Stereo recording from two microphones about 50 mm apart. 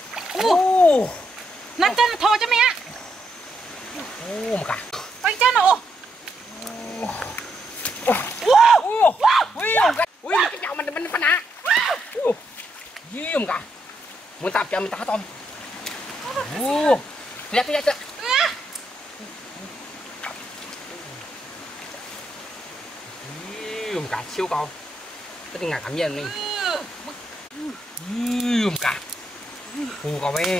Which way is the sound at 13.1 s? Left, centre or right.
Left.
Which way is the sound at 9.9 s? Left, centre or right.
Left.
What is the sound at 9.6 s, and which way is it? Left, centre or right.
Speech, left.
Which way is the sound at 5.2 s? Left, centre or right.
Centre.